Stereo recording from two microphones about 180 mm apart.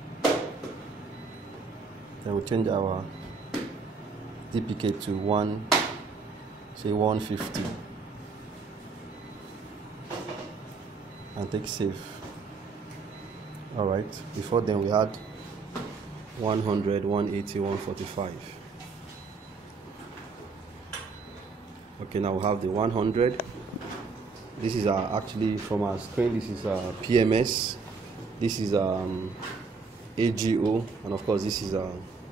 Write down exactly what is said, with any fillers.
Then we'll change our D P K to one, say one fifty, and take save. All right, before then we had one hundred, one eighty, one forty-five. Okay, now we have the one hundred. This is uh, actually from our screen. This is uh, P M S. This is um, A G O, and of course this is uh,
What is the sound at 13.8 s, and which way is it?
Speech, 30° right (ahead or behind).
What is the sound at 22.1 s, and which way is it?
Speech, 35° right (ahead or behind).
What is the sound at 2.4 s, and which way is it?
Speech, 25° right (ahead or behind).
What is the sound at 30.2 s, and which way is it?
Speech, 20° right (ahead or behind).